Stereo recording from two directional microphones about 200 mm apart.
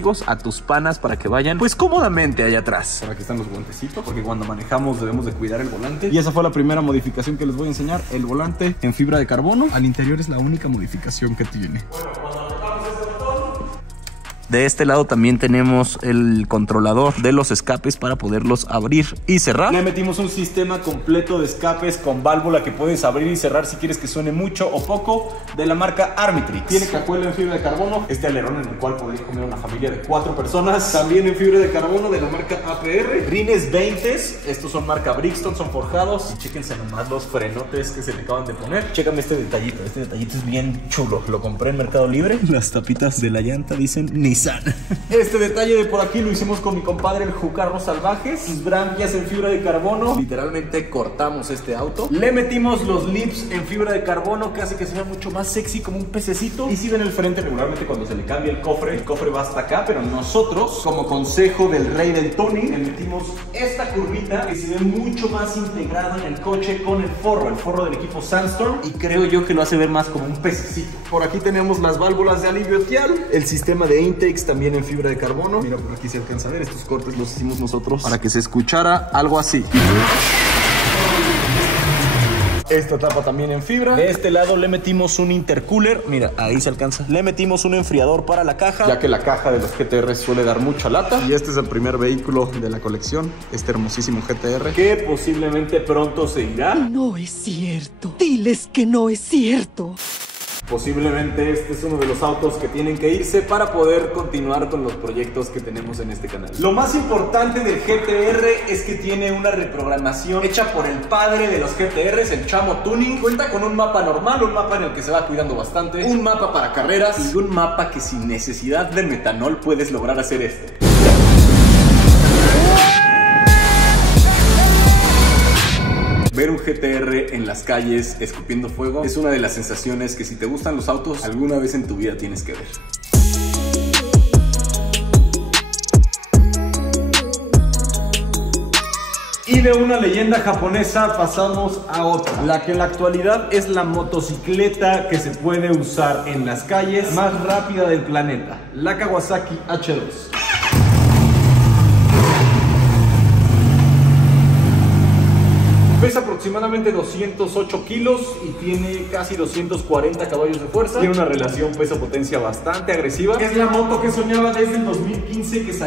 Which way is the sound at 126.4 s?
15° right (ahead or behind).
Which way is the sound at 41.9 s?
50° right (ahead or behind).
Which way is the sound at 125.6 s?
Centre (ahead or behind).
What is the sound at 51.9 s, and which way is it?
A man's voice, centre (ahead or behind).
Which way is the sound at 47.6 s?
5° right (ahead or behind).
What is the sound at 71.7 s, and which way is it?
Speech, 45° right (ahead or behind).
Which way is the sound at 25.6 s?
Centre (ahead or behind).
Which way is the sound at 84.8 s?
50° right (ahead or behind).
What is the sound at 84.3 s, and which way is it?
A man's voice, 70° right (ahead or behind).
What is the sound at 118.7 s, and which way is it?
A man's voice, 15° right (ahead or behind).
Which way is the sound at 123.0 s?
35° left (ahead or behind).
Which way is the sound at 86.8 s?
35° right (ahead or behind).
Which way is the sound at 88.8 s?
20° right (ahead or behind).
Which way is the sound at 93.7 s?
15° right (ahead or behind).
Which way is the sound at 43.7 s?
Centre (ahead or behind).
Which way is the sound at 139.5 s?
Centre (ahead or behind).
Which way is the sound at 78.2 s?
25° right (ahead or behind).